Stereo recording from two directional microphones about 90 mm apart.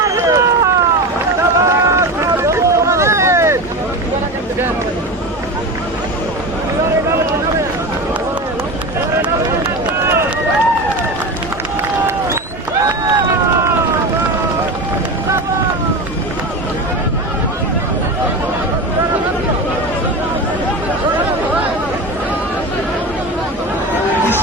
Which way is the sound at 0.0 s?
35° right (ahead or behind).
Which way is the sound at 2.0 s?
30° right (ahead or behind).